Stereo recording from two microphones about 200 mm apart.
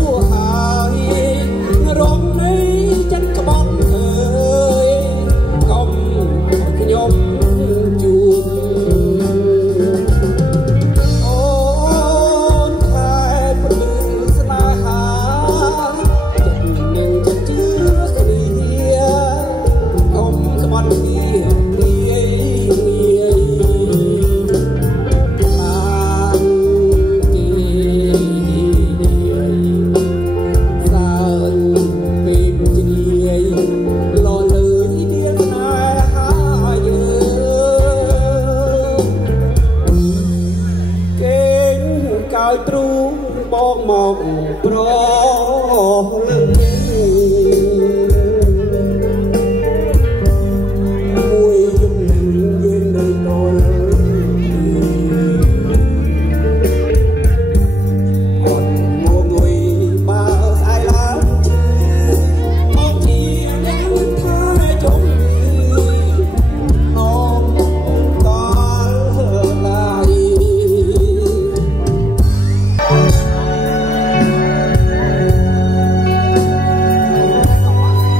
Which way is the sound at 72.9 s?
20° left (ahead or behind).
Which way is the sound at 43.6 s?
25° left (ahead or behind).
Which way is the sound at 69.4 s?
20° left (ahead or behind).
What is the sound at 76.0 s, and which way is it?
Music, 55° left (ahead or behind).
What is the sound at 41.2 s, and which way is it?
Music, 25° left (ahead or behind).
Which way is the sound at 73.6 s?
35° left (ahead or behind).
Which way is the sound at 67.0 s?
20° left (ahead or behind).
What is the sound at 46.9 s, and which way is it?
Music, 55° left (ahead or behind).